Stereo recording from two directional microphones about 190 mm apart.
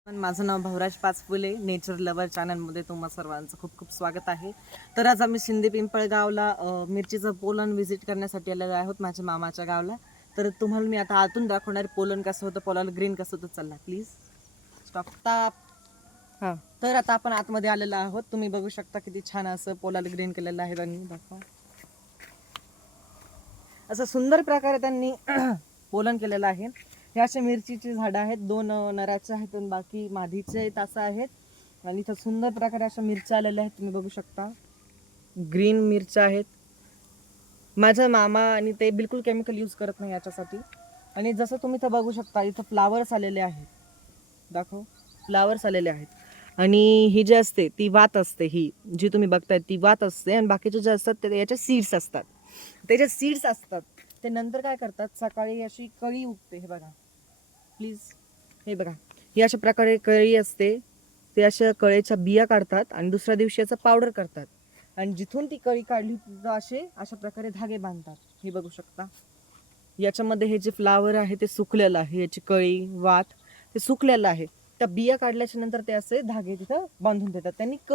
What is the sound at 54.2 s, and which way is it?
Speech, 25° right (ahead or behind).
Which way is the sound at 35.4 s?
50° right (ahead or behind).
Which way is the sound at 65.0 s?
40° right (ahead or behind).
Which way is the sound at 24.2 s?
15° right (ahead or behind).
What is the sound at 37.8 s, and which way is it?
Speech, 45° right (ahead or behind).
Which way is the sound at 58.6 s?
35° right (ahead or behind).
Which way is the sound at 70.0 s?
35° right (ahead or behind).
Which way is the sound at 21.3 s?
30° right (ahead or behind).